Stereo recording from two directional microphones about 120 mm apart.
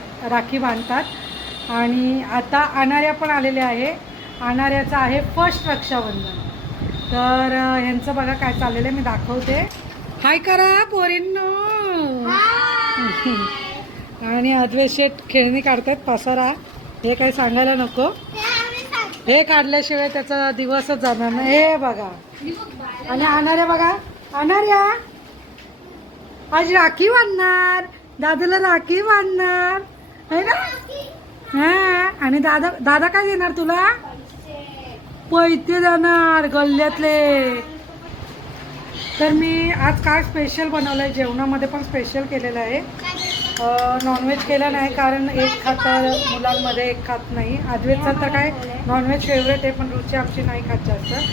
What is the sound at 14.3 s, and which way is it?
A woman's voice, 90° right.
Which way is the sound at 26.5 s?
15° right (ahead or behind).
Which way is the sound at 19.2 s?
55° right (ahead or behind).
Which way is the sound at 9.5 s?
35° right (ahead or behind).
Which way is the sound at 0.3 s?
10° right (ahead or behind).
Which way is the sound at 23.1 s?
25° right (ahead or behind).